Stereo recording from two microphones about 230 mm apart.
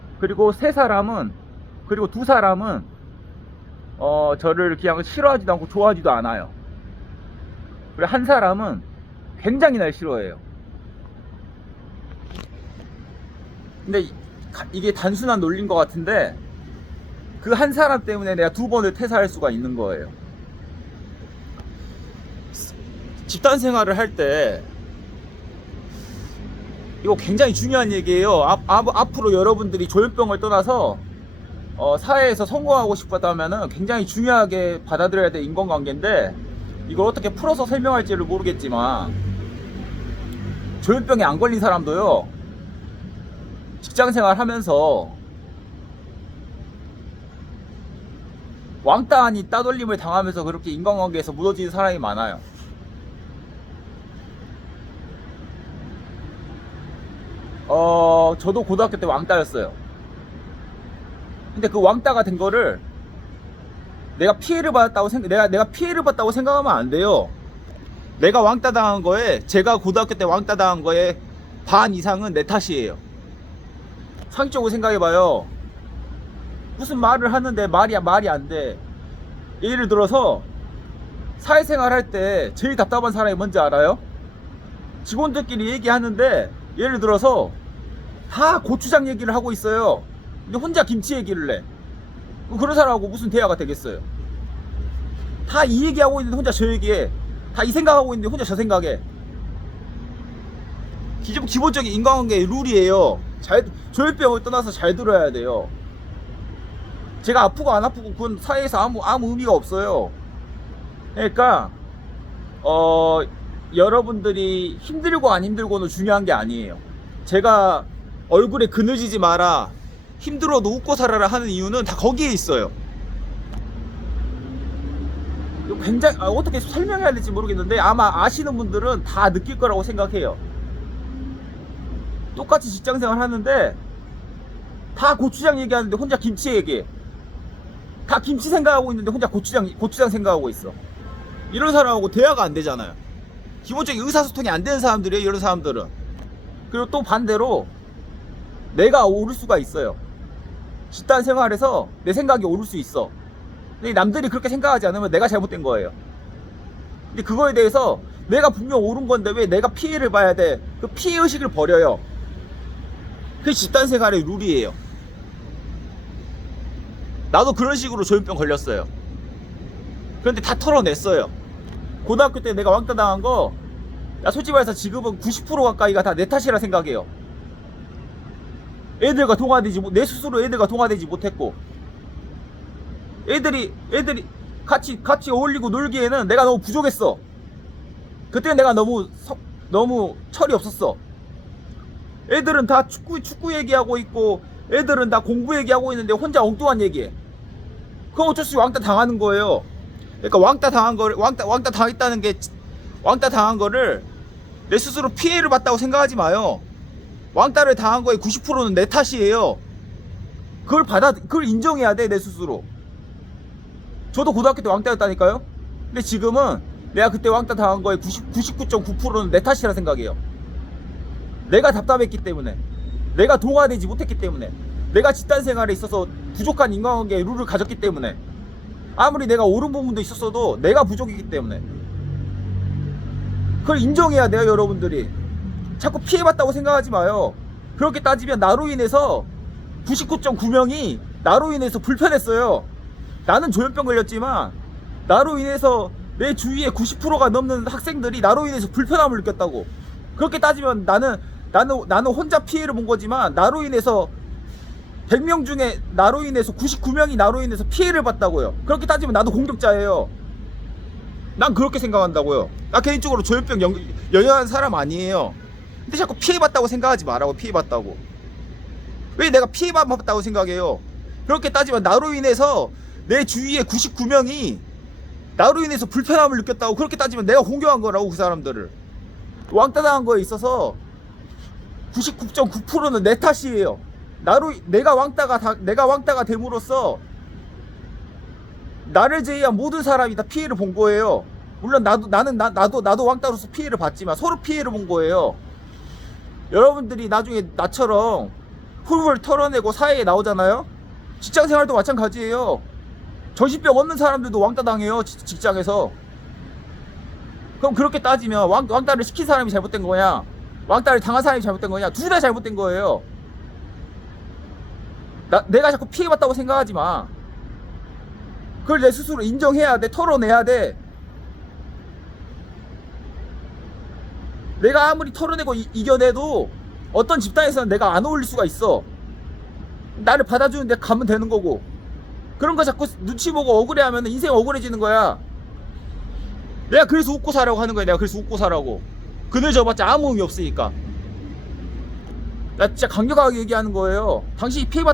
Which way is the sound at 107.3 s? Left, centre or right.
Centre.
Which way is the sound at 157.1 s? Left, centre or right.
Centre.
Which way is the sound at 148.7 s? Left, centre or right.
Centre.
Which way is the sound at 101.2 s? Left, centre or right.
Centre.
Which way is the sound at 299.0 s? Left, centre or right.
Centre.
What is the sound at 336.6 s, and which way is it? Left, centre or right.
A man's voice, centre.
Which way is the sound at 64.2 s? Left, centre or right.
Centre.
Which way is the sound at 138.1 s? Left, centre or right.
Centre.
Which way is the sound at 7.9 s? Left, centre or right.
Centre.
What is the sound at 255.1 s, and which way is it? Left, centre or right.
A man's voice, centre.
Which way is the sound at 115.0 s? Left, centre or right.
Centre.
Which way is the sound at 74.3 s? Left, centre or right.
Centre.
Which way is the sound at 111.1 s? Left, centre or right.
Centre.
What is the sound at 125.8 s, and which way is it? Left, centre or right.
A man's voice, centre.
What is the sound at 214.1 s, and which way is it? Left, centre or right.
A man's voice, centre.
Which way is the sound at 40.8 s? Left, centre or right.
Centre.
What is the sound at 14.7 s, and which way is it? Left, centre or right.
Speech, right.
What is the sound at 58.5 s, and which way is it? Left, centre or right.
Speech, centre.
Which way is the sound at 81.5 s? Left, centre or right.
Centre.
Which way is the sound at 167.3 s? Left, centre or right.
Centre.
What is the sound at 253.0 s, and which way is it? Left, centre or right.
A man's voice, centre.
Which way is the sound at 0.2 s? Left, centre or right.
Centre.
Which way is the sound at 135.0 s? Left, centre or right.
Centre.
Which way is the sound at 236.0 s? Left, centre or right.
Centre.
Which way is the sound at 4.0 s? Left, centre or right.
Centre.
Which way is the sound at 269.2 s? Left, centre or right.
Centre.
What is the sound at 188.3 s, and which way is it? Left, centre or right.
A man's voice, centre.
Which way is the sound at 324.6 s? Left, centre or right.
Centre.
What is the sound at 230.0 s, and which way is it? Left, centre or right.
A man's voice, centre.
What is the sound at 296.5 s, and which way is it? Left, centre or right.
A man's voice, centre.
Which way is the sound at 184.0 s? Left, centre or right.
Centre.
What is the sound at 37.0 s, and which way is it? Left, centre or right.
Speech, centre.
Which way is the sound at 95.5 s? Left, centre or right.
Centre.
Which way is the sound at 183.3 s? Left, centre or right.
Centre.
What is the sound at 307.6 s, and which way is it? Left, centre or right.
Speech, centre.